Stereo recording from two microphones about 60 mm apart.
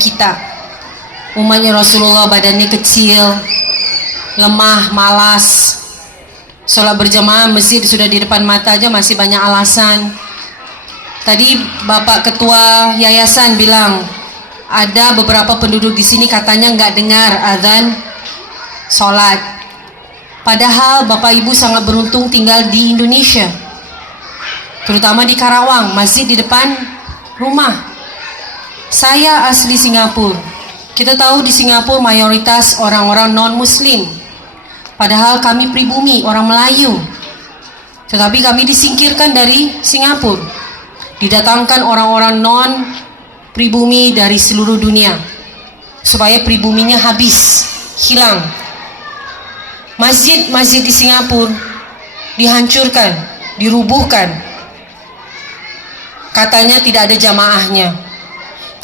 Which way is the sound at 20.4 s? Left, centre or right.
Left.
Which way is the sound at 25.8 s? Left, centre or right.
Left.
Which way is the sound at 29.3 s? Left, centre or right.
Left.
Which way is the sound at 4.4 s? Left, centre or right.
Left.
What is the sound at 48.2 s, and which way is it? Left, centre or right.
Music, left.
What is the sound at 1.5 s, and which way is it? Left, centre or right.
Speech, right.